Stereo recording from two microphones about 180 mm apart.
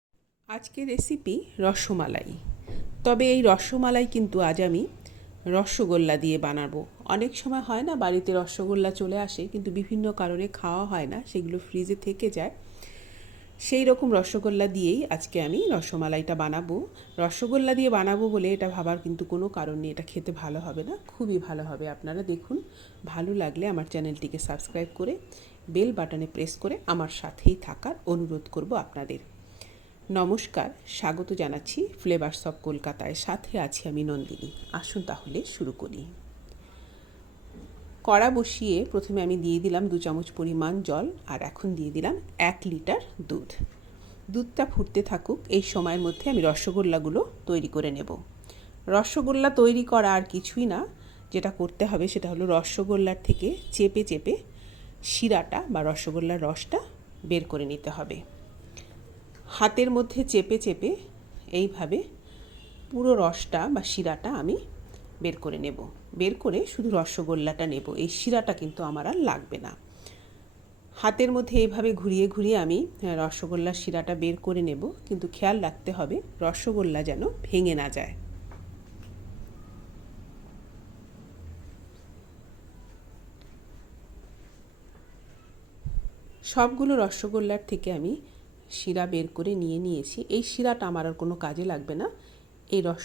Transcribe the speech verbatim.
আজকের রেসিপি রসমালাই। তবে এই রসমালাই কিন্তু আজ আমি রসগোল্লা দিয়ে বানাবো। অনেক সময় হয় না বাড়িতে রসগোল্লা চলে আসে, কিন্তু বিভিন্ন কারণে খাওয়া হয় না, সেগুলো ফ্রিজে থেকে যায়। সেই রকম রসগোল্লা দিয়েই আজকে আমি রসমালাইটা বানাবো। রসগোল্লা দিয়ে বানাবো বলে এটা ভাবার কিন্তু কোনো কারণ নেই, এটা খেতে ভালো হবে না, খুবই ভালো হবে। আপনারা দেখুন, ভালো লাগলে আমার চ্যানেলটিকে সাবস্ক্রাইব করে বেল বাটনে প্রেস করে আমার সাথেই থাকার অনুরোধ করব আপনাদের। নমস্কার, স্বাগত জানাচ্ছি ফ্লেভারস অফ কলকাতায়, সাথে আছি আমি নন্দিনী। আসুন তাহলে শুরু করি। কড়া বসিয়ে প্রথমে আমি দিয়ে দিলাম দু চামচ পরিমাণ জল, আর এখন দিয়ে দিলাম এক লিটার দুধ। দুধটা ফুটতে থাকুক, এই সময়ের মধ্যে আমি রসগোল্লাগুলো তৈরি করে নেব। রসগোল্লা তৈরি করা আর কিছুই না, যেটা করতে হবে সেটা হলো রসগোল্লার থেকে চেপে চেপে শিরাটা বা রসগোল্লার রসটা বের করে নিতে হবে। হাতের মধ্যে চেপে চেপে এইভাবে পুরো রসটা বা শিরাটা আমি বের করে নেব। বের করে শুধু রসগোল্লাটা নেব, এই শিরাটা কিন্তু আমার আর লাগবে না। হাতের মধ্যে এইভাবে ঘুরিয়ে ঘুরিয়ে আমি রসগোল্লার শিরাটা বের করে নেব, কিন্তু খেয়াল রাখতে হবে রসগোল্লা যেন ভেঙে না যায়। সবগুলো রসগোল্লার থেকে আমি শিরা বের করে নিয়ে নিয়েছি। এই শিরাটা আমার আর কোনো কাজে লাগবে না। এই রস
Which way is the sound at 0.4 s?
40° right (ahead or behind).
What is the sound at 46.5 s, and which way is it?
Speech, 35° right (ahead or behind).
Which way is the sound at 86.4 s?
30° right (ahead or behind).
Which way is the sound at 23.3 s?
40° right (ahead or behind).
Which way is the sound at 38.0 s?
30° right (ahead or behind).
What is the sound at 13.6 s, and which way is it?
Speech, 45° right (ahead or behind).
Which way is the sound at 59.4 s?
35° right (ahead or behind).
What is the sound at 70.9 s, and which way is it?
Speech, 35° right (ahead or behind).